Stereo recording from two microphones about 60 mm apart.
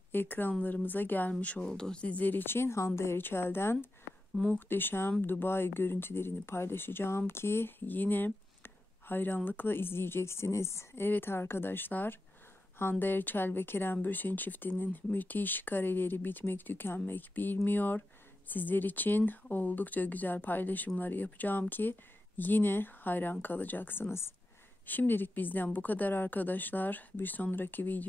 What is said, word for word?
ekranlarımıza gelmiş oldu. Sizler için Hande Erçel'den muhteşem Dubai görüntülerini paylaşacağım ki yine hayranlıkla izleyeceksiniz. Evet arkadaşlar, Hande Erçel ve Kerem Bürsin çiftinin müthiş kareleri bitmek tükenmek bilmiyor. Sizler için oldukça güzel paylaşımları yapacağım ki yine hayran kalacaksınız. Şimdilik bizden bu kadar arkadaşlar. Bir sonraki video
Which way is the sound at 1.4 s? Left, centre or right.
Centre.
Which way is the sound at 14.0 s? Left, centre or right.
Left.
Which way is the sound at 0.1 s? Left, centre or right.
Left.